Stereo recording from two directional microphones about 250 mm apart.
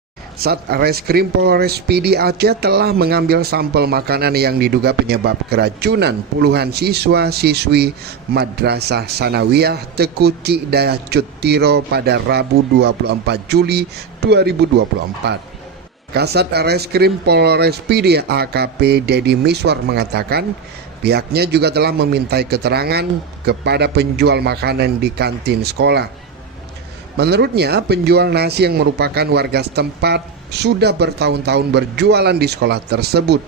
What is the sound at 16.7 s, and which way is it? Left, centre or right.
Speech, right.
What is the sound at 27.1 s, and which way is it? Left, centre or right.
Speech, right.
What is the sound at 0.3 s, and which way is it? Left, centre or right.
Speech, right.